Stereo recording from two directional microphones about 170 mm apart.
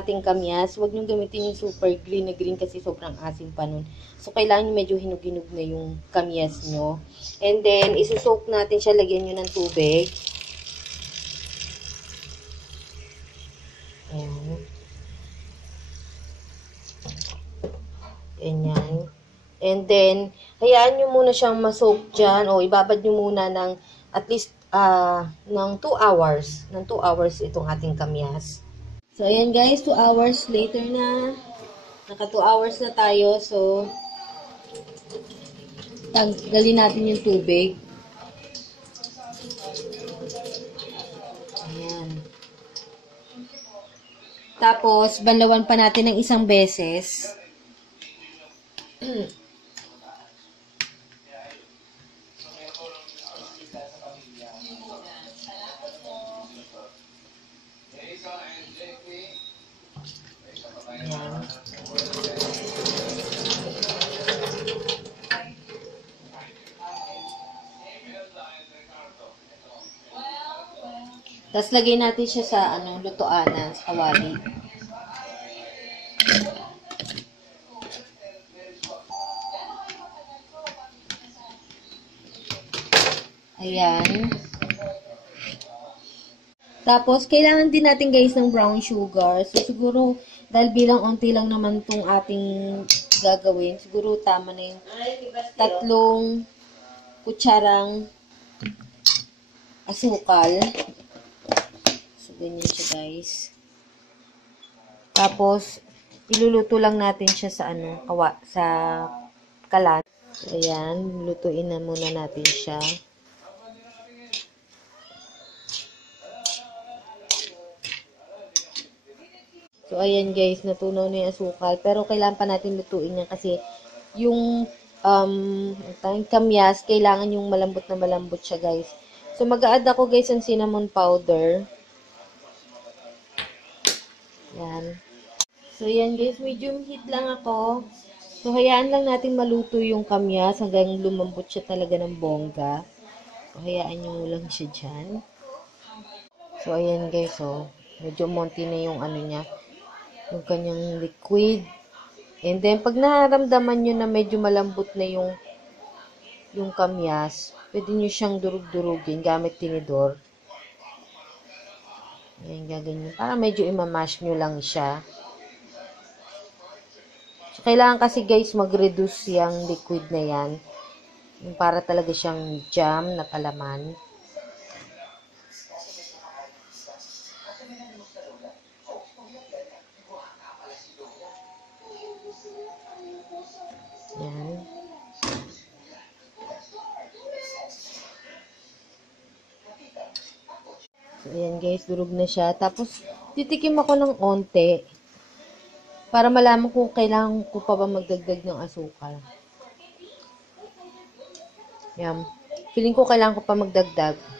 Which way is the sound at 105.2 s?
Centre (ahead or behind).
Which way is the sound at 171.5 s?
10° right (ahead or behind).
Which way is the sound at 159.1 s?
5° right (ahead or behind).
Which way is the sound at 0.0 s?
Centre (ahead or behind).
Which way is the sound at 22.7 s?
Centre (ahead or behind).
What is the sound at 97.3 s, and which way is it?
Speech, 50° left (ahead or behind).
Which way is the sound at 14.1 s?
Centre (ahead or behind).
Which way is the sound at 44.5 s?
45° left (ahead or behind).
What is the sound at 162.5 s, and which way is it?
A woman's voice, 5° right (ahead or behind).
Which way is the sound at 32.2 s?
40° left (ahead or behind).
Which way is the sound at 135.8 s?
5° right (ahead or behind).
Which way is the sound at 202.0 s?
Centre (ahead or behind).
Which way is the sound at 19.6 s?
Centre (ahead or behind).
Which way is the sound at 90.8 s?
50° left (ahead or behind).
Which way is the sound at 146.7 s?
5° right (ahead or behind).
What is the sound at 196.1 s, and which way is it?
A woman's voice, 5° right (ahead or behind).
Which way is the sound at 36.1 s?
60° left (ahead or behind).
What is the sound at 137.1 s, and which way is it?
A woman's voice, 5° right (ahead or behind).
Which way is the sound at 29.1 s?
50° left (ahead or behind).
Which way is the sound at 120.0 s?
Centre (ahead or behind).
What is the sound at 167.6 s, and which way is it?
A woman's voice, 5° right (ahead or behind).